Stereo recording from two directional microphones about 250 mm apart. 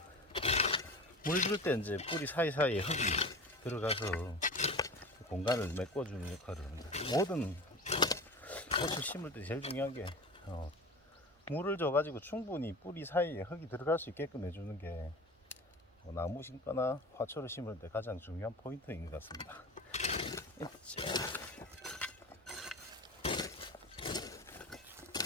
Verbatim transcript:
물 줄 때 이제 뿌리 사이사이에 흙이 들어가서 공간을 메꿔주는 역할을 합니다. 모든 꽃을 심을 때 제일 중요한 게 어, 물을 줘가지고 충분히 뿌리 사이에 흙이 들어갈 수 있게끔 해주는 게 어, 나무 심거나 화초를 심을 때 가장 중요한 포인트인 것 같습니다.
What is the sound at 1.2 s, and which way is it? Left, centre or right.
Speech, left.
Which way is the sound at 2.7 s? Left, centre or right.
Left.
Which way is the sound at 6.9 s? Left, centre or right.
Centre.